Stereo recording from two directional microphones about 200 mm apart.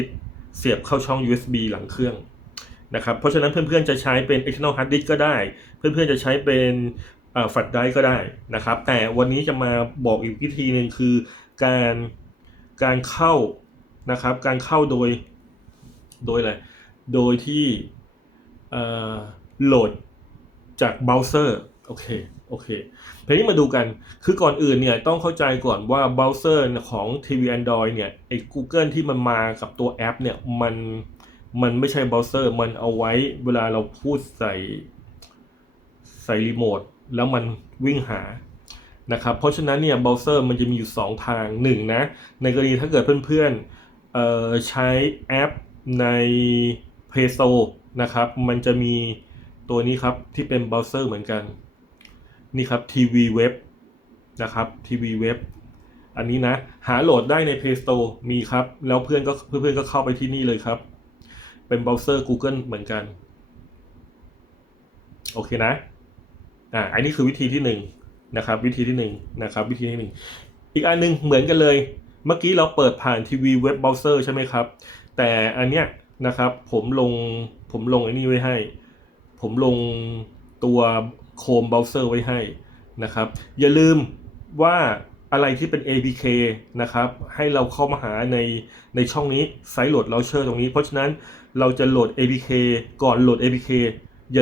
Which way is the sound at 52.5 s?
15° left (ahead or behind).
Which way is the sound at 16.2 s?
15° left (ahead or behind).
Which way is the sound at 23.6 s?
20° left (ahead or behind).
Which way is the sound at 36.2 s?
15° left (ahead or behind).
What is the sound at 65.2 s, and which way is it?
Speech, 15° left (ahead or behind).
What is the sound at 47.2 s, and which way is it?
Speech, 20° left (ahead or behind).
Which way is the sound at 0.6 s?
10° left (ahead or behind).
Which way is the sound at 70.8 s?
20° left (ahead or behind).